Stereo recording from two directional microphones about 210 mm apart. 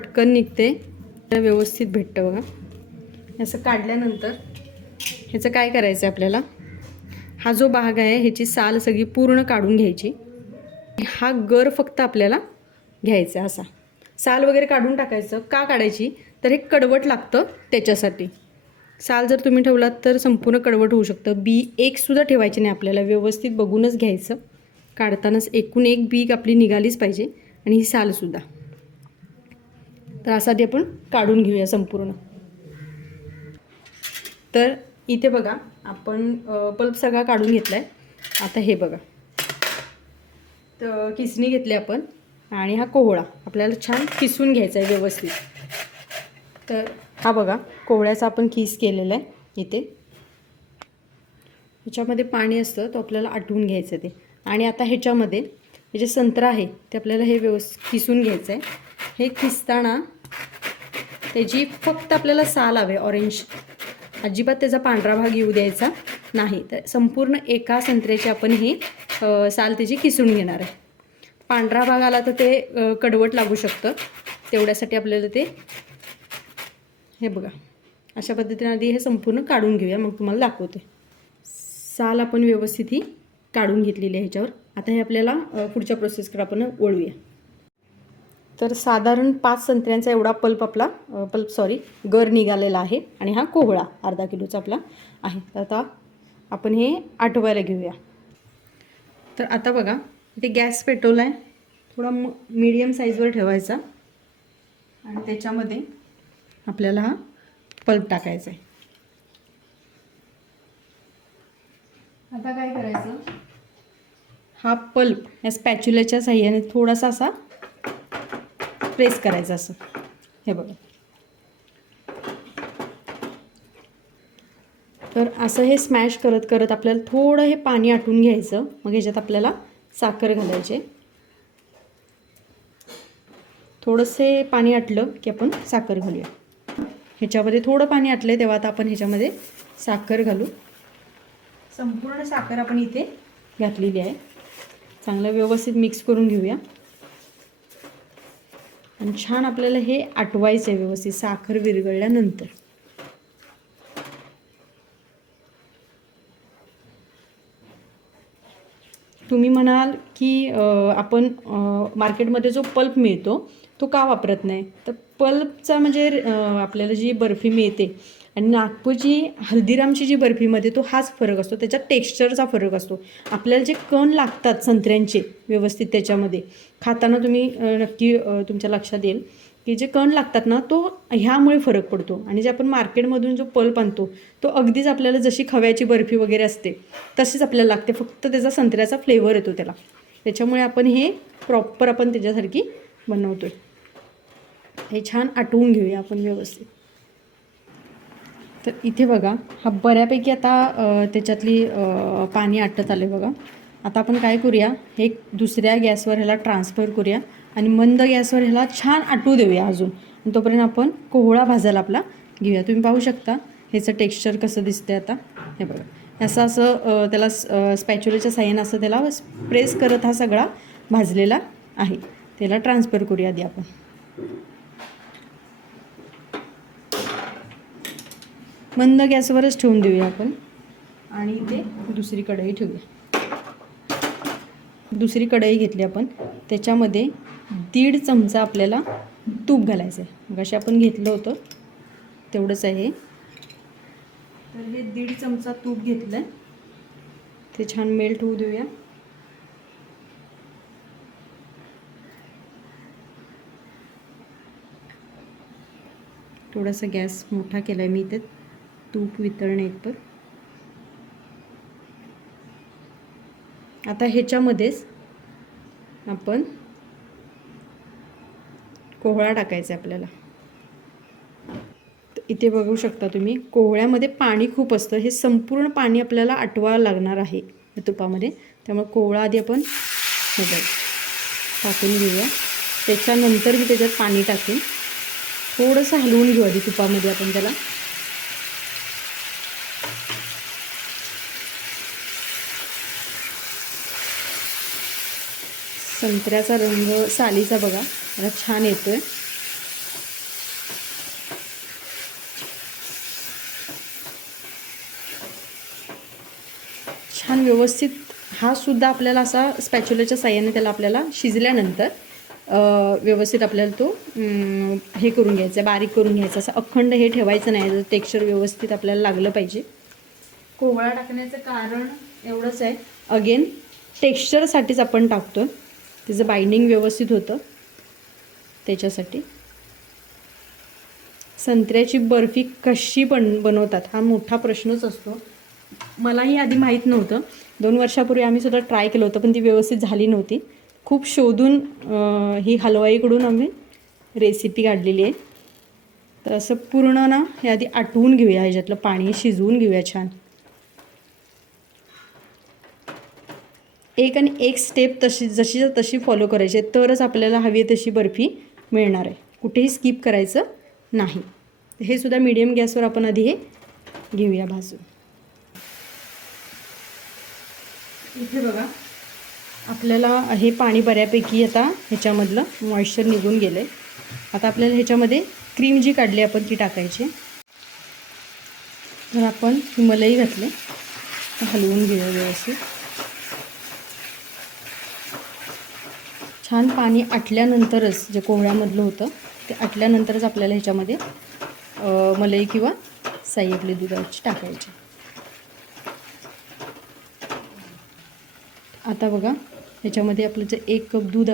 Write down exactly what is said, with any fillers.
पटकन निघते, व्यवस्थित भेटतं बघा. असं काढल्यानंतर ह्याचं काय करायचं आहे आपल्याला, हा जो भाग आहे ह्याची साल सगळी पूर्ण काढून घ्यायची. हा गर फक्त आपल्याला घ्यायचा. असा साल वगैरे काढून टाकायचं. का काढायची तर हे कडवट लागतं त्याच्यासाठी. साल जर तुम्ही ठेवलात तर संपूर्ण कडवट होऊ शकतं. बी एकसुद्धा ठेवायची नाही आपल्याला, व्यवस्थित बघूनच घ्यायचं. काढतानाच एकूण एक बी आपली निघालीच पाहिजे आणि ही सालसुद्धा. तर असा ते आपण काढून घेऊया संपूर्ण. तर इथे बघा आपण पल्प सगळा काढून घेतला आहे. आता हे बघा, तर किसणी घेतली आपण आणि हा कोहळा आपल्याला छान किसून घ्यायचा आहे व्यवस्थित. तर हा बघा कोहळ्याचा आपण किस केलेला आहे. इथे ह्याच्यामध्ये पाणी असतं, तो आपल्याला आटवून घ्यायचं ते. आणि आता ह्याच्यामध्ये हे जे संत्रा आहे ते आपल्याला हे व्यवस्थित किसून घ्यायचं आहे. हे किसताना त्याची फक्त आपल्याला साल हवे, ऑरेंज, अजिबात त्याचा पांढरा भाग येऊ द्यायचा नाही. तर संपूर्ण एका संत्र्याची आपण हे साल त्याची किसून घेणार आहे. पांढरा भाग आला तर ते कडवट लागू शकतं, तेवढ्यासाठी आपल्याला ते हे बघा अशा पद्धतीने आधी हे संपूर्ण काढून घेऊया, मग तुम्हाला दाखवते. साल आपण व्यवस्थित ही काढून घेतलेली आहे ह्याच्यावर. आता हे आपल्याला पुढच्या प्रोसेसकडे आपण वळूया. तर साधारण पाच संत्र्यांचा एवढा पल्प आपला पल्प सॉरी गर निघालेला आहे आणि हा कोहळा अर्धा किलोचा आपला आहे. तर आता आपण हे आटवायला घेऊया. तर आता बघा इथे गॅस पेटवला आहे, थोडा म मीडियम साईजवर ठेवायचा आणि त्याच्यामध्ये आपल्याला हा पल्प टाकायचा आहे. आता काय करायचं, हा पल्प या स्पॅच्युलाच्या साह्याने थोडासा असा प्रेस करायचा असं. हे बघा, तर असं हे स्मॅश करत करत आपल्याला थोडं हे पाणी आटून घ्यायचं. मग ह्याच्यात आपल्याला साखर घालायचे. थोडंसे पाणी आटलं की आपण साखर घालूया. ह्याच्यामध्ये थोडं पाणी आटलं तेव्हा आता आपण ह्याच्यामध्ये साखर घालू. संपूर्ण साखर आपण इथे घातलेली आहे. चांगलं व्यवस्थित मिक्स करून घेऊया आणि छान आपल्याला हे आटवायचं आहे व्यवस्थित साखर विरघळल्यानंतर. तुम्ही म्हणाल की आपण मार्केटमध्ये जो पल्प मिळतो तो का वापरत नाही, तर पल्पचा म्हणजे आपल्याला जी बर्फी मिळते आणि नागपूरची हल्दीरामची जी बर्फीमध्ये तो हाच फरक असतो, त्याच्या टेक्स्चरचा फरक असतो. आपल्याला जे कण लागतात संत्र्यांचे व्यवस्थित त्याच्यामध्ये खाताना तुम्ही नक्की तुमच्या लक्षात येईल की जे कण लागतात ना तो ह्यामुळे फरक पडतो. आणि जे आपण मार्केटमधून जो पल्प आणतो तो अगदीच आपल्याला जशी खव्याची बर्फी वगैरे असते तशीच आपल्याला लागते, फक्त त्याचा संत्र्याचा फ्लेवर येतो त्याला. त्याच्यामुळे आपण हे प्रॉपर आपण त्याच्यासारखी बनवतो आहे. हे छान आटवून घेऊया आपण व्यवस्थित. तर इथे बघा हा बऱ्यापैकी आता त्याच्यातली पाणी आटत आले बघा. आता आपण काय करूया, हे दुसऱ्या गॅसवर ह्याला ट्रान्सफर करूया आणि मंद गॅसवर ह्याला छान आटू देऊया अजून. आणि तोपर्यंत आपण कोहळा भाजायला आपला घेऊया. तुम्ही पाहू शकता ह्याचं टेक्स्चर कसं दिसतंय आता. हे बघा असं असं त्याला स्पॅच्युलाच्या साह्याने असं त्याला प्रेस करत हा सगळा भाजलेला आहे. त्याला ट्रान्सफर करूया आधी आपण. मंद गॅसवरच ठेवून देऊया आपण आणि इथे दुसरी कढई ठेवूया. दुसरी कढई घेतली आपण, त्याच्यामध्ये दीड चमचा आपल्याला तूप घालायचं आहे. मग असे आपण घेतलं होतं तेवढंच आहे. तर हे दीड चमचा तूप घेतलं आहे, ते छान मेल्ट होऊ देऊया. थोडासा गॅस मोठा केला आहे मी इथे तूप वितळणे इतपर. आता ह्याच्यामध्येच आपण कोहळा टाकायचा आहे आपल्याला. इथे बघू शकता तुम्ही, कोहळ्यामध्ये पाणी खूप असतं. हे संपूर्ण पाणी आपल्याला आटवावं लागणार आहे या तुपामध्ये. त्यामुळे कोहळा आधी आपण टाकून घेऊया. त्याच्यानंतर मी त्याच्यात पाणी टाकेन. थोडंसं हलवून घेऊ आधी तुपामध्ये आपण त्याला. संत्र्याचा रंग सालीचा बघा मला छान येतोय. छान व्यवस्थित हा सुद्धा आपल्याला असा स्पॅच्युलाच्या साह्याने त्याला आपल्याला शिजल्यानंतर व्यवस्थित आपल्याला तो हे करून घ्यायचा, बारीक करून घ्यायचा. असं अखंड हे ठेवायचं नाही, टेक्स्चर व्यवस्थित आपल्याला लागलं पाहिजे. कोहळा टाकण्याचं कारण एवढंच आहे, अगेन टेक्स्चरसाठीच आपण टाकतो. त्याचं बाइंडिंग व्यवस्थित होतं त्याच्यासाठी. संत्र्याची बर्फी कशी बन बनवतात हा मोठा प्रश्नच असतो. मलाही आधी माहीत नव्हतं. दोन वर्षापूर्वी आम्ही सुद्धा ट्राय केलं होतं, पण ती व्यवस्थित झाली नव्हती. खूप शोधून ही हलवाईकडून आम्ही रेसिपी काढलेली आहे. तर असं पूर्ण ना हे आधी आटवून घेऊया, ह्याच्यातलं पाणी शिजवून घेऊया छान. एक आणि एक स्टेप तशी जशी तशी फॉलो करायची, तरच आपल्याला हवी तशी बर्फी मिळणार आहे. कुठेही स्किप करायचं नाही. हे सुद्धा मीडियम गॅसवर आपण आधी हे घेऊया भाजून. इथे बघा आपल्याला हे पाणी बऱ्यापैकी आता ह्याच्यामधलं मॉइश्चर निघून गेलं आहे. आता आपल्याला ह्याच्यामध्ये क्रीम जी काढली आपण ती टाकायची. तर आपण ही मलाई घातली, हलवून घेऊया व्यवस्थित. छान पाणी आटल्यानंतरच जे कोहळ्यामधलं होतं ते आटल्यानंतरच आपल्याला ह्याच्यामध्ये मलाई किंवा साई आपली दुधाची टाकायची. आता बघा ह्याच्यामध्ये आपलं जे एक कप दूध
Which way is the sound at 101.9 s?
40° right (ahead or behind).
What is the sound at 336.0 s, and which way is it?
Speech, 55° right (ahead or behind).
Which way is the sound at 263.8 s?
45° right (ahead or behind).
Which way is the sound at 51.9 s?
35° left (ahead or behind).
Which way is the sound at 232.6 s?
45° right (ahead or behind).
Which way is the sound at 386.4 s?
40° right (ahead or behind).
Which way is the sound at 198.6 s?
40° right (ahead or behind).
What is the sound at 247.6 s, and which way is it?
Speech, 45° right (ahead or behind).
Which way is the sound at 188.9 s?
40° right (ahead or behind).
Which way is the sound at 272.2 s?
45° right (ahead or behind).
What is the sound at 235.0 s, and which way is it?
A woman's voice, 40° right (ahead or behind).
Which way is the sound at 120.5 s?
40° right (ahead or behind).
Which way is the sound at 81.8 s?
35° left (ahead or behind).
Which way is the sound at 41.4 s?
45° left (ahead or behind).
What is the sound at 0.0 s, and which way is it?
A woman's voice, 40° left (ahead or behind).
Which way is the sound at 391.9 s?
40° right (ahead or behind).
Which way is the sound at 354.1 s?
35° right (ahead or behind).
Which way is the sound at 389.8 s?
35° right (ahead or behind).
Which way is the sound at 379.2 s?
40° right (ahead or behind).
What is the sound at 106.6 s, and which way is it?
A woman's voice, 45° right (ahead or behind).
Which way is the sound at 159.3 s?
30° right (ahead or behind).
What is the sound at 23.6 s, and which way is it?
Speech, 25° left (ahead or behind).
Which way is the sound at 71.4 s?
50° left (ahead or behind).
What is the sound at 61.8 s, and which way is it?
Speech, 50° left (ahead or behind).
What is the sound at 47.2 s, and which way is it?
A woman's voice, 10° left (ahead or behind).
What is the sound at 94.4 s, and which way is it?
A woman's voice, 25° left (ahead or behind).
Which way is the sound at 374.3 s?
40° right (ahead or behind).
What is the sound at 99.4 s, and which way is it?
A woman's voice, 45° right (ahead or behind).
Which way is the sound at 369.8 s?
45° right (ahead or behind).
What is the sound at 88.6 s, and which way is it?
A woman's voice, 20° left (ahead or behind).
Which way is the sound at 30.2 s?
45° left (ahead or behind).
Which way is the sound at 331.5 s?
40° right (ahead or behind).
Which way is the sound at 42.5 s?
30° left (ahead or behind).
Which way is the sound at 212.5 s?
40° right (ahead or behind).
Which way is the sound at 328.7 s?
40° right (ahead or behind).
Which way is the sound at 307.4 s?
35° right (ahead or behind).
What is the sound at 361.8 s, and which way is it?
Speech, 35° right (ahead or behind).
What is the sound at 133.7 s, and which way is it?
A woman's voice, 30° right (ahead or behind).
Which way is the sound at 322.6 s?
45° right (ahead or behind).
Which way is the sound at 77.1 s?
45° left (ahead or behind).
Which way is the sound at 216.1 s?
40° right (ahead or behind).